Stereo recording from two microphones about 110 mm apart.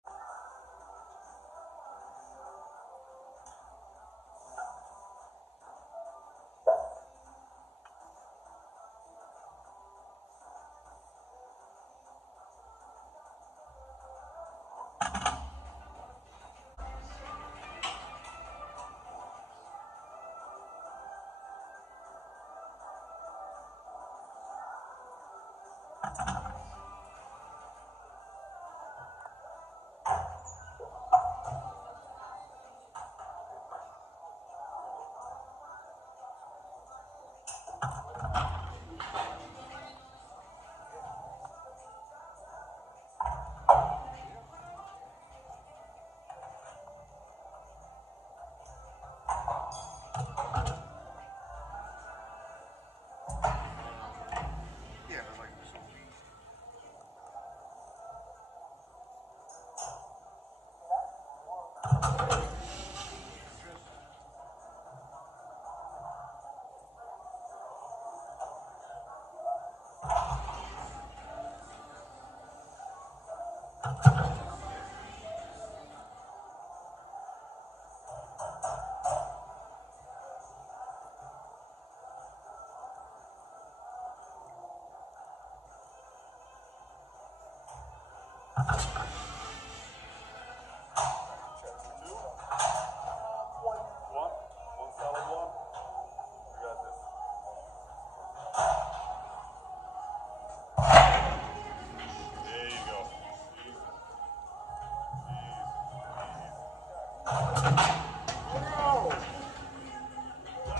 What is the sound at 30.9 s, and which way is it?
Music, 5° left (ahead or behind).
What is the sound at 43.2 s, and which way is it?
Clip-clop, 5° left (ahead or behind).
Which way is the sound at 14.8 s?
10° left (ahead or behind).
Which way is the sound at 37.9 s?
10° left (ahead or behind).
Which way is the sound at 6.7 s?
Centre (ahead or behind).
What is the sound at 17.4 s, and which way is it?
Music, centre (ahead or behind).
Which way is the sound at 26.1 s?
5° left (ahead or behind).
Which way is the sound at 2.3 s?
Centre (ahead or behind).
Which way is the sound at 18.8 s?
25° left (ahead or behind).